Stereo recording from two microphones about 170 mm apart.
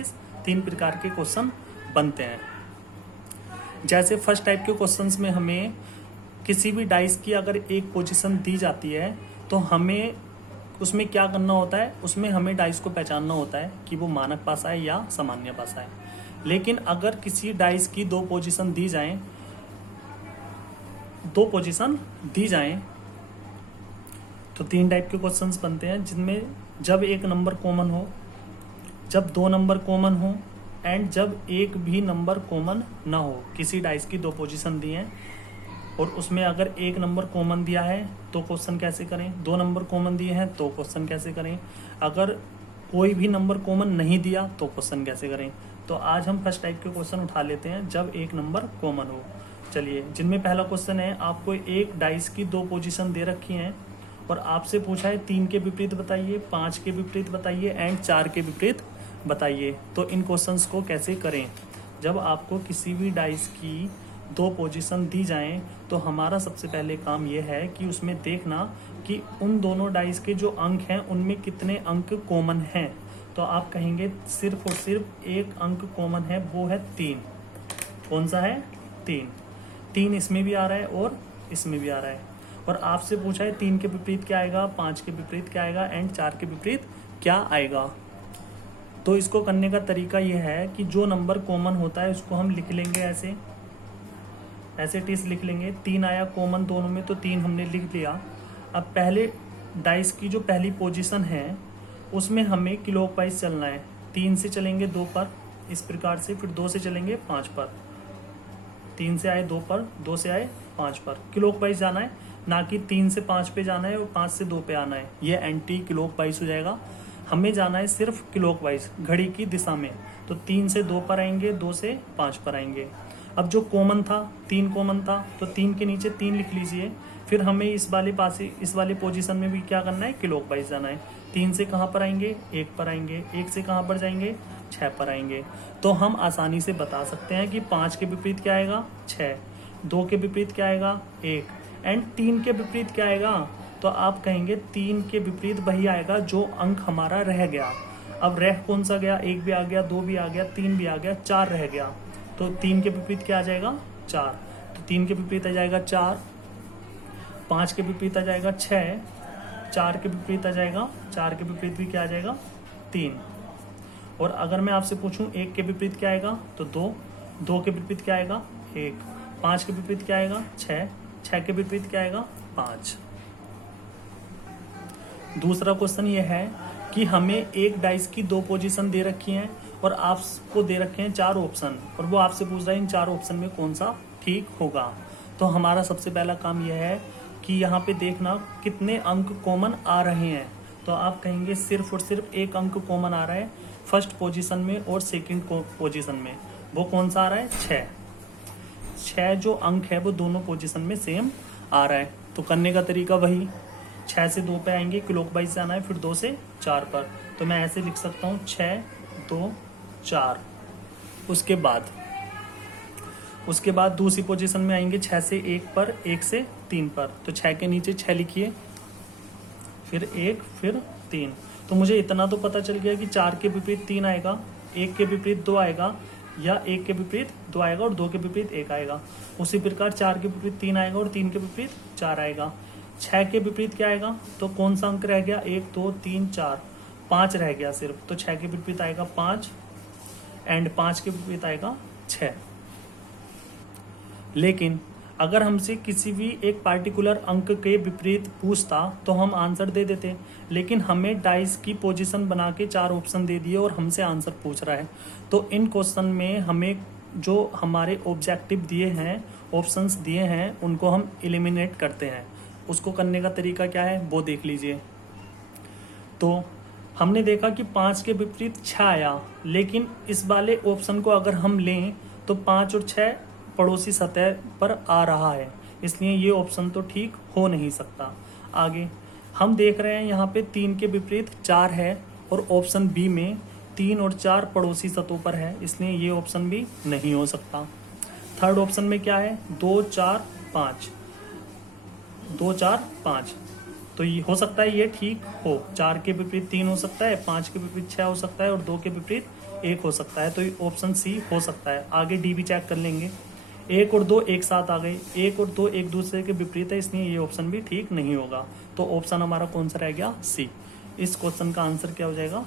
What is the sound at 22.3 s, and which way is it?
Speech, 55° right (ahead or behind).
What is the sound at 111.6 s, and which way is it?
Speech, 50° right (ahead or behind).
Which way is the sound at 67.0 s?
45° right (ahead or behind).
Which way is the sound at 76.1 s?
50° right (ahead or behind).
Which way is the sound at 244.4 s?
50° right (ahead or behind).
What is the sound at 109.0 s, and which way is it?
Speech, 45° right (ahead or behind).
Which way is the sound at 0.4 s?
50° right (ahead or behind).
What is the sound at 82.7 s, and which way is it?
A man's voice, 50° right (ahead or behind).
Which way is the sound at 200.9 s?
50° right (ahead or behind).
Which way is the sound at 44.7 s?
50° right (ahead or behind).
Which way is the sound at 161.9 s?
50° right (ahead or behind).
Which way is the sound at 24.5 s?
55° right (ahead or behind).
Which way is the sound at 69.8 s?
50° right (ahead or behind).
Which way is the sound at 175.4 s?
45° right (ahead or behind).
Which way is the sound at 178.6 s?
45° right (ahead or behind).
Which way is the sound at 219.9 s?
45° right (ahead or behind).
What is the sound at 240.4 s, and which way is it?
Speech, 40° right (ahead or behind).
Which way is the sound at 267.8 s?
40° right (ahead or behind).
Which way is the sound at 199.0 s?
45° right (ahead or behind).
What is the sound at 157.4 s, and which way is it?
Speech, 40° right (ahead or behind).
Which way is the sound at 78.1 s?
50° right (ahead or behind).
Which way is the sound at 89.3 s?
50° right (ahead or behind).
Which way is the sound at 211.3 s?
50° right (ahead or behind).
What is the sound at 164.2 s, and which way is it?
Speech, 45° right (ahead or behind).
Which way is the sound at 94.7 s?
50° right (ahead or behind).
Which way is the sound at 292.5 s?
45° right (ahead or behind).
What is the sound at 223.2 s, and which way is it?
Speech, 40° right (ahead or behind).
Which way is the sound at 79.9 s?
50° right (ahead or behind).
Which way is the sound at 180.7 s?
40° right (ahead or behind).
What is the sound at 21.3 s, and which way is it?
Speech, 50° right (ahead or behind).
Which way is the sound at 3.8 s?
55° right (ahead or behind).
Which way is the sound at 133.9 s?
50° right (ahead or behind).